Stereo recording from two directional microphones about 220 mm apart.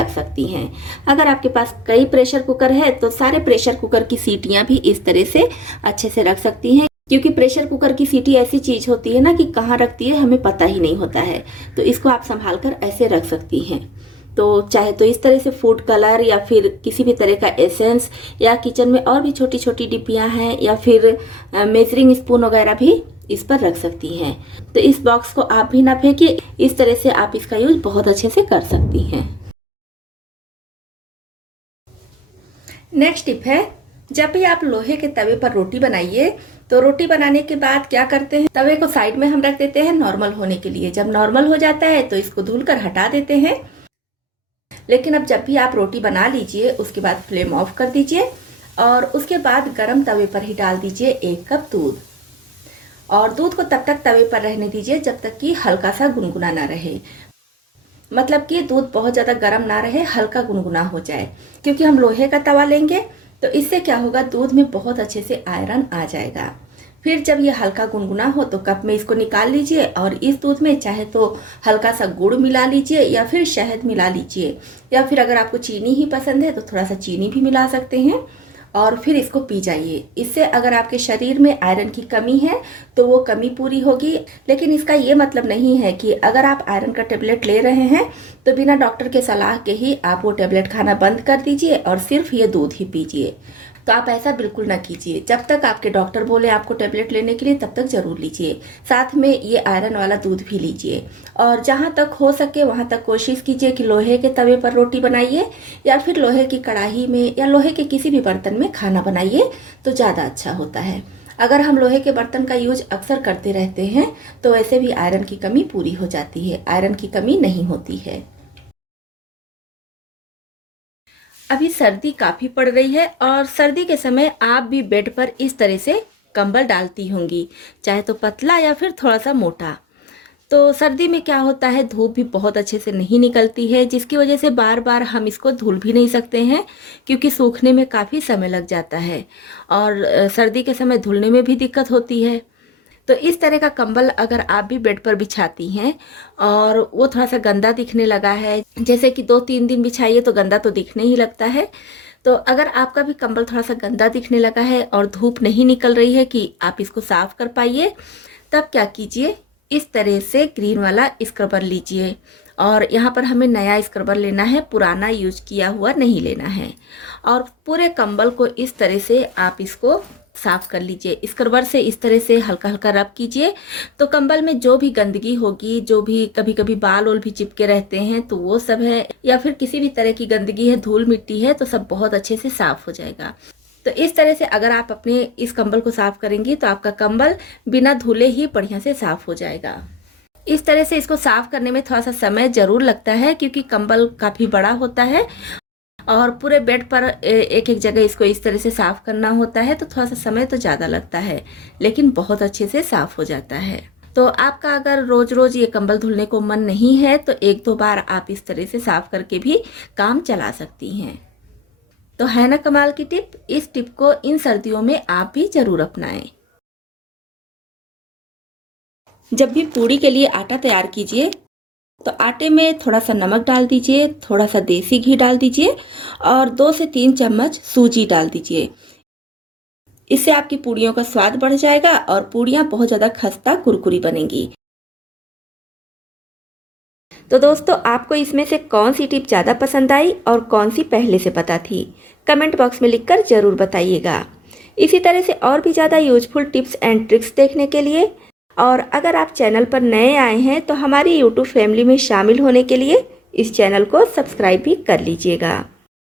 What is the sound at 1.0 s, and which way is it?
A woman's voice, 25° right (ahead or behind).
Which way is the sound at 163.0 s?
50° left (ahead or behind).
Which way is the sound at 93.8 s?
40° right (ahead or behind).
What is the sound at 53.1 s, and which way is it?
A woman's voice, 40° right (ahead or behind).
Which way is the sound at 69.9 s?
40° right (ahead or behind).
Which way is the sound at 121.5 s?
50° left (ahead or behind).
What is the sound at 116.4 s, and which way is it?
Speech, 35° right (ahead or behind).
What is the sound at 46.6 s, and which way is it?
A woman's voice, 40° right (ahead or behind).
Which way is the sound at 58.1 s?
40° right (ahead or behind).